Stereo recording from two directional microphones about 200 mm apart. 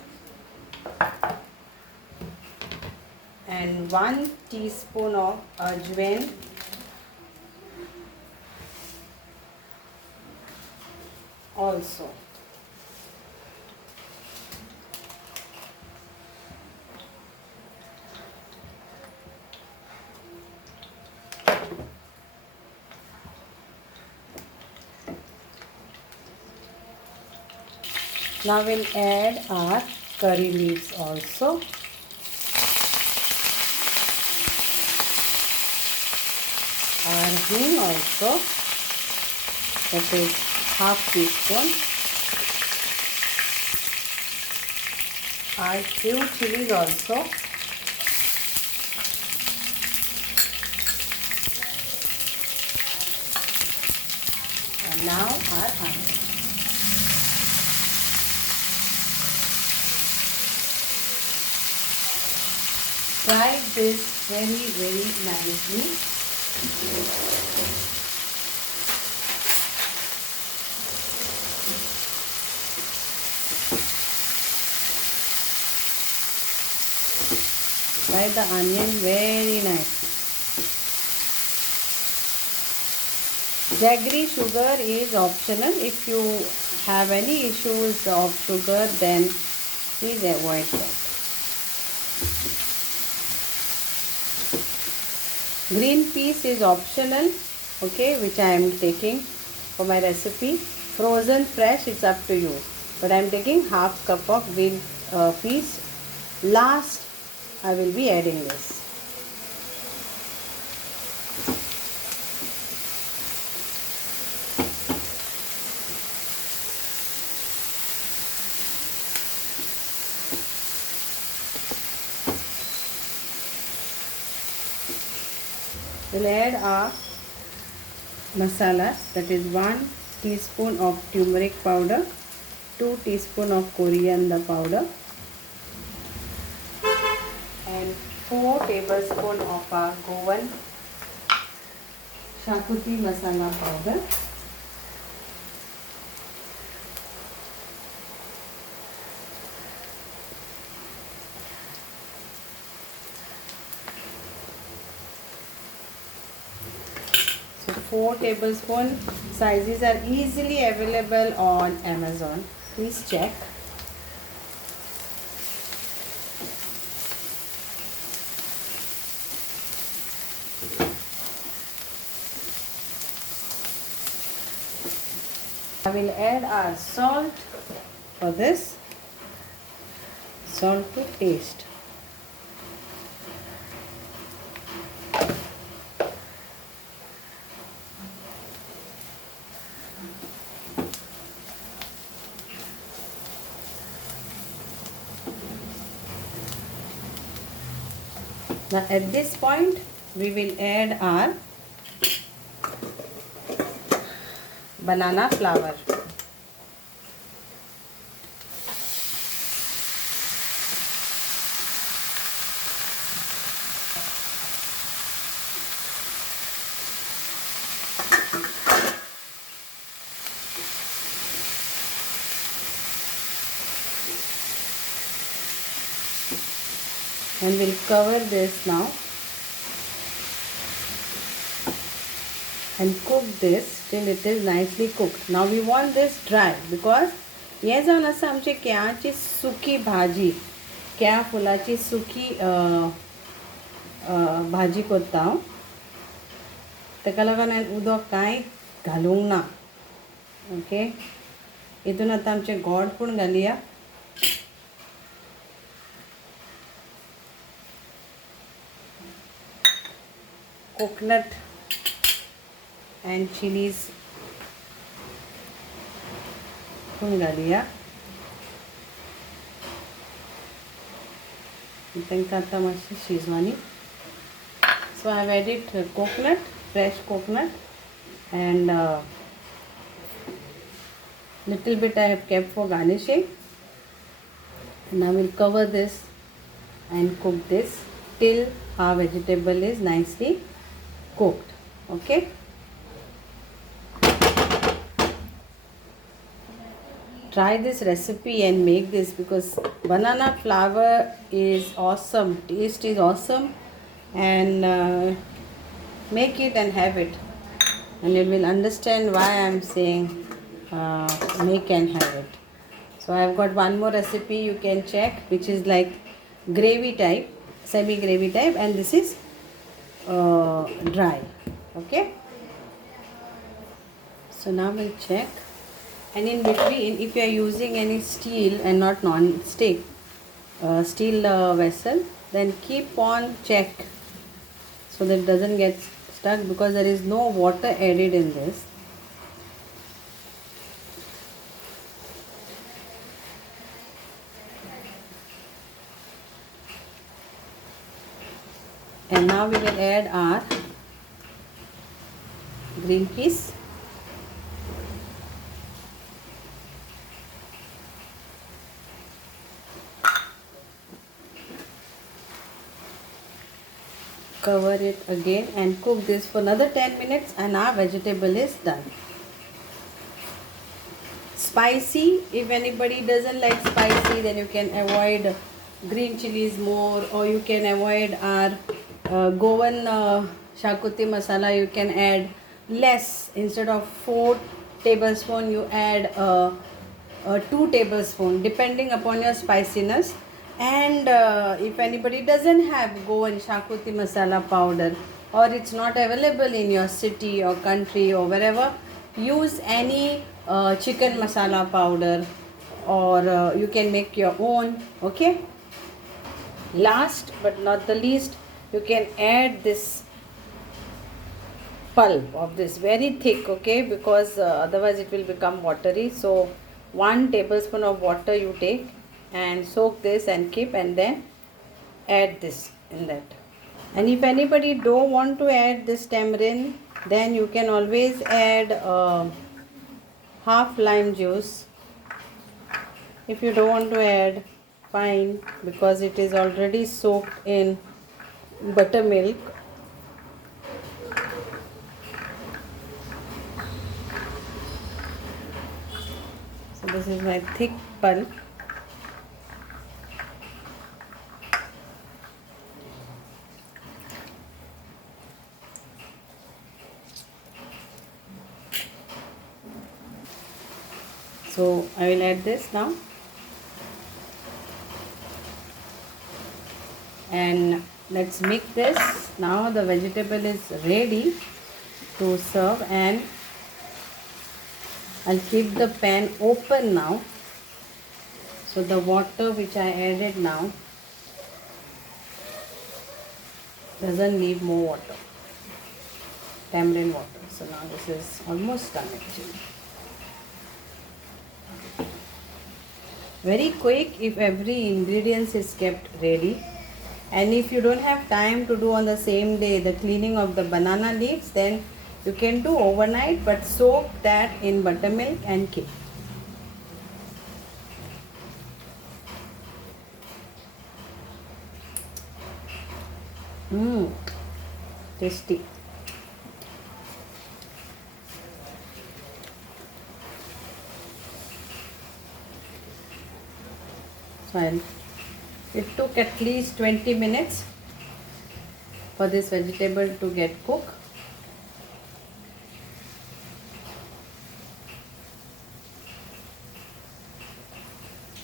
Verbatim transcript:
and one teaspoon of ajwain, also. Now we'll add our curry leaves also. Our hing also, that is half teaspoon. Our few chilies also. And now our onion. Fry this very very nicely. Fry the onion very nicely. Jaggery sugar is optional. If you have any issues of sugar, then please avoid that. Green peas is optional, okay, which I am taking for my recipe. Frozen, fresh, it's up to you. But I am taking half cup of green uh, peas. Last, I will be adding this. We'll add our masalas, that is one teaspoon of turmeric powder, two teaspoon of coriander powder, and four tablespoon of our Goan shakuti masala powder, four tablespoon. Sizes are easily available on Amazon. Please check. I will add our salt for this. Salt to taste. Now at this point we will add our banana flour. And we'll cover this now and cook this till it is nicely cooked. Now we want this dry because हे जावन आसा आमचे केळ्याची सुकी भाजी, केळ्या फुलाची सुकी भाजी करता हांव. ताका लागून हांवें उदक कांय घालूंक ना. ओके, हितून आतां आमचे गोड पूण घालुया. Coconut and chilies पण घालुया. तांकां आतां मातशें शिजवानी. So I have added coconut, fresh coconut, and uh, little bit I have kept for garnishing. Now we'll cover this and cook this till our vegetable is nicely cooked. Okay. Try this recipe and make this, because banana flour is awesome, taste is awesome, and uh, make it and have it, and you will understand why I am saying uh, make and have it. So I have got one more recipe you can check, which is like gravy type, semi gravy type, and this is uh, dry. Okay. So now we'll check. And in between, if you are using any steel and not non-stick uh, steel uh, vessel, then keep on check so that it doesn't get stuck, because there is no water added in this. And now we will add our green peas. Cover it again and cook this for another ten minutes, and our vegetable is done. Spicy, if anybody doesn't like spicy, then you can avoid green chilies more, or you can avoid our uh, Goan uh, shakuti masala. You can add less. Instead of four tablespoons, you add uh, uh, two tablespoons, depending upon your spiciness. And uh, if anybody doesn't have Goan shakuti masala powder, or it's not available in your city or country or wherever, use any uh, chicken masala powder, or uh, you can make your own. Okay. Last but not the least, you can add this pulp of this, very thick, okay, because uh, otherwise it will become watery. So one tablespoon of water you take and soak this and keep, and then add this in that. And if anybody don't want to add this tamarind, then you can always add uh, half lime juice. If you don't want to add, fine, because it is already soaked in buttermilk. So this is my thick pulp. So I will add this now, and let's mix this. Now the vegetable is ready to serve, and I'll keep the pan open now. So the water which I added now doesn't need more water, tamarind water. So now this is almost done actually. Very quick if every ingredient is kept ready. And if you don't have time to do on the same day the cleaning of the banana leaves, then you can do overnight, but soak that in buttermilk and keep. Mmm, tasty. So it took at least twenty minutes for this vegetable to get cooked.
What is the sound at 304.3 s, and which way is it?
A woman's voice, 35° right (ahead or behind).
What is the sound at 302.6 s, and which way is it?
A woman's voice, 25° right (ahead or behind).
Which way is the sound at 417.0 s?
25° right (ahead or behind).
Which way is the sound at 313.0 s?
10° right (ahead or behind).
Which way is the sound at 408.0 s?
25° right (ahead or behind).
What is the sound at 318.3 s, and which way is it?
A woman's voice, 25° right (ahead or behind).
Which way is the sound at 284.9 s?
25° right (ahead or behind).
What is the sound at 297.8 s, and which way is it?
A woman's voice, 30° right (ahead or behind).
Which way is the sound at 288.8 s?
25° right (ahead or behind).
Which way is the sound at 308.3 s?
20° right (ahead or behind).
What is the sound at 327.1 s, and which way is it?
A woman's voice, 30° right (ahead or behind).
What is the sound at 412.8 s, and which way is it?
Speech, 25° right (ahead or behind).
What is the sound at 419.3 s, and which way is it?
Speech, 25° right (ahead or behind).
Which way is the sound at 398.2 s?
25° right (ahead or behind).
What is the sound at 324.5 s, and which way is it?
A woman's voice, 25° right (ahead or behind).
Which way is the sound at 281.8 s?
25° right (ahead or behind).